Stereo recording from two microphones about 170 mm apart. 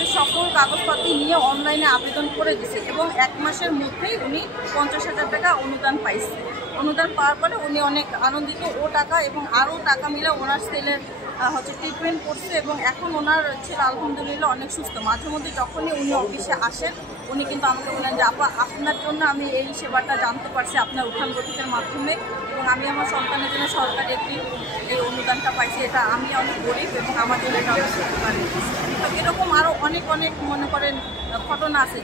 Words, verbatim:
সকল কাগজপত্র নিয়ে অনলাইনে আবেদন করে দিয়েছে এবং এক মাসের মধ্যেই উনি পঞ্চাশ হাজার টাকা অনুদান পাইছে। অনুদান পাওয়ার পরে উনি অনেক আনন্দিত। ও টাকা এবং আরও টাকা মিলে ওনার ছেলের হচ্ছে ট্রিটমেন্ট করছে এবং এখন ওনার ছেলে আলহামদুলিল্লাহ অনেক সুস্থ। মাঝে মধ্যে যখনই উনি অফিসে আসেন উনি কিন্তু আমাকে বলেন যে আপা আপনার জন্য আমি এই সেবাটা জানতে পারছি আপনার উঠান বৈঠকের মাধ্যমে এবং আমি আমার সন্তানের জন্য সরকারি একটি এই অনুদানটা পাইছি। এটা আমি অনেক গরিব এবং আমার জন্য এটা অনেক উপকারী। তো এরকম আরও অনেক অনেক মনে করেন ঘটনা আছে।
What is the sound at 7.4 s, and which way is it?
A woman's voice, 20° right (ahead or behind).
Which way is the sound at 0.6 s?
15° right (ahead or behind).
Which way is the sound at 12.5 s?
20° right (ahead or behind).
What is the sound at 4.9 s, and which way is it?
Speech, 15° right (ahead or behind).